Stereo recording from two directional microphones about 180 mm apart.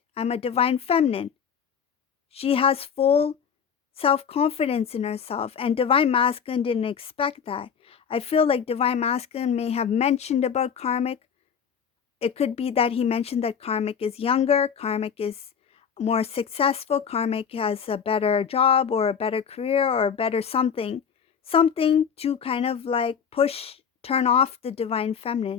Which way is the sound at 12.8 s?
30° left (ahead or behind).